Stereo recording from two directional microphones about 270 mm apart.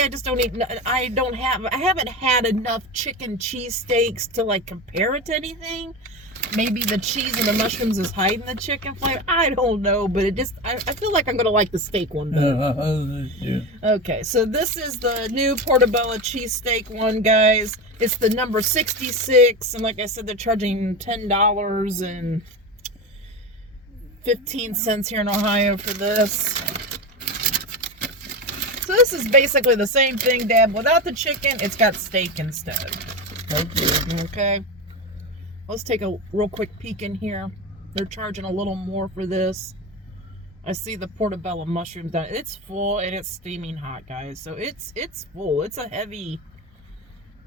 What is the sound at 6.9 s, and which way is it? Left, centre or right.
A woman's voice, right.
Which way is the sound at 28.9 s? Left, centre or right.
Right.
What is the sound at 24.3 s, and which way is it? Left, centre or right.
Speech, right.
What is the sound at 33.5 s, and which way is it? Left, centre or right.
Speech, right.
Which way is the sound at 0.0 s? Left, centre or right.
Right.